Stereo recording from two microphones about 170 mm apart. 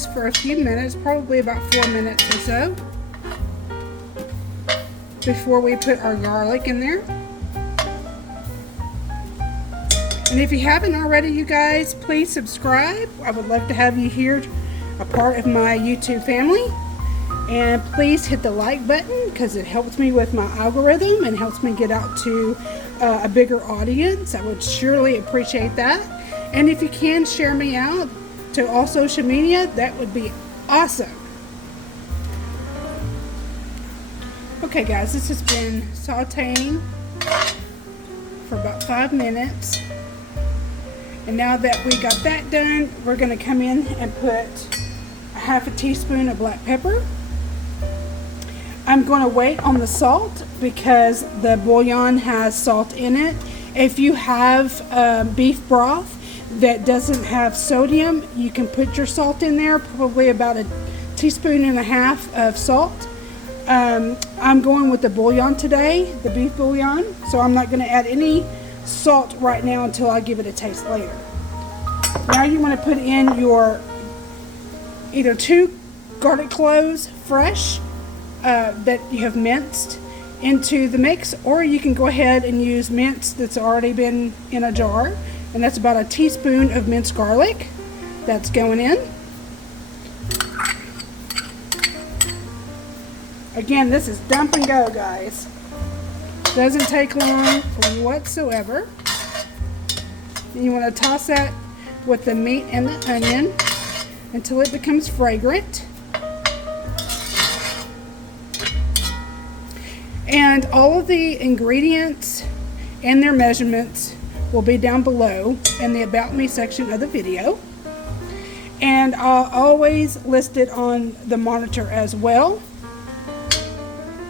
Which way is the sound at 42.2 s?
90° left.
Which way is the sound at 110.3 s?
60° left (ahead or behind).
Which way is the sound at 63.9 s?
40° left (ahead or behind).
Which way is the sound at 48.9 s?
35° left (ahead or behind).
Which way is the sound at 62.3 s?
40° left (ahead or behind).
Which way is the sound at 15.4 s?
50° left (ahead or behind).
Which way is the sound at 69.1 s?
50° left (ahead or behind).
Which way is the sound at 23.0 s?
45° left (ahead or behind).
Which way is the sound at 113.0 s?
50° left (ahead or behind).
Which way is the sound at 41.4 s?
65° left (ahead or behind).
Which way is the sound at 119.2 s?
35° left (ahead or behind).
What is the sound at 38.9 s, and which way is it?
Speech, 65° left (ahead or behind).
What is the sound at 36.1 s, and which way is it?
Speech, 65° left (ahead or behind).